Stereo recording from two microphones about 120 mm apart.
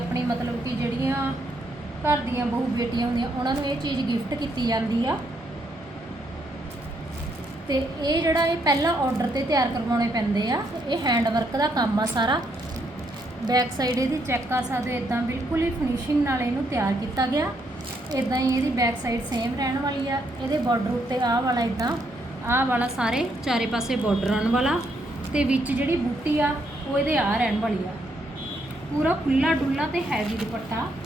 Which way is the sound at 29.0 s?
10° right (ahead or behind).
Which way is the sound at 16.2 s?
25° right (ahead or behind).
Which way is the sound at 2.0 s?
20° right (ahead or behind).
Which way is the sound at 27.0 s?
10° right (ahead or behind).